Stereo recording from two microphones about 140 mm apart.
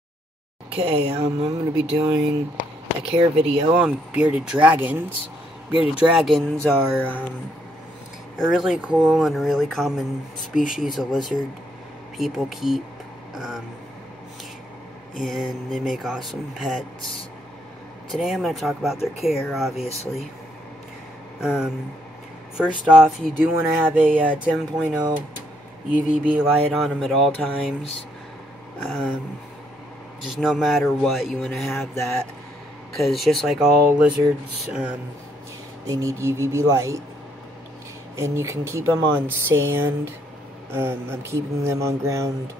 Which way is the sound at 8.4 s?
5° right (ahead or behind).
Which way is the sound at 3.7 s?
10° right (ahead or behind).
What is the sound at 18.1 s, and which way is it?
Speech, centre (ahead or behind).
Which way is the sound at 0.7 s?
45° right (ahead or behind).